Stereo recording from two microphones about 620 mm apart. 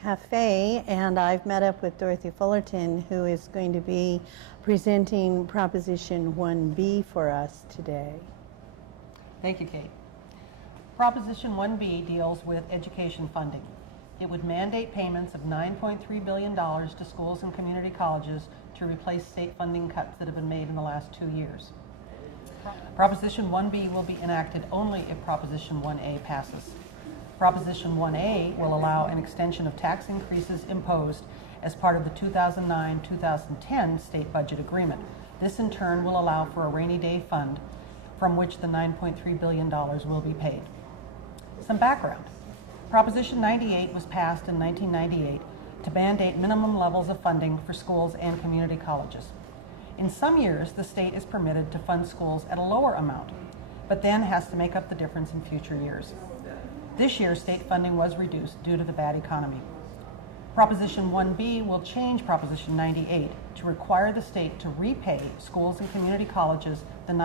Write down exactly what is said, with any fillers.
Cafe, and I've met up with Dorothy Fullerton, who is going to be presenting Proposition one B for us today. Thank you, Kate. Proposition one B deals with education funding. It would mandate payments of nine point three billion dollars to schools and community colleges to replace state funding cuts that have been made in the last two years. Proposition one B will be enacted only if Proposition one A passes. Proposition one A will allow an extension of tax increases imposed as part of the two thousand nine to two thousand ten state budget agreement. This in turn will allow for a rainy day fund from which the nine point three billion dollars will be paid. Some background. Proposition ninety-eight was passed in nineteen ninety-eight to mandate minimum levels of funding for schools and community colleges. In some years, the state is permitted to fund schools at a lower amount, but then has to make up the difference in future years. This year, state funding was reduced due to the bad economy. Proposition one B will change Proposition ninety-eight to require the state to repay schools and community colleges the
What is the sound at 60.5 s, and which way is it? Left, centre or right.
A woman's voice, left.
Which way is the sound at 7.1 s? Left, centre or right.
Right.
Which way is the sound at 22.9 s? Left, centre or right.
Left.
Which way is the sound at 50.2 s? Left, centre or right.
Left.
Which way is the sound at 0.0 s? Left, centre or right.
Right.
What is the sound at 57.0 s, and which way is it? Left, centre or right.
A woman's voice, left.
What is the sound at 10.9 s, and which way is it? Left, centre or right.
A woman's voice, left.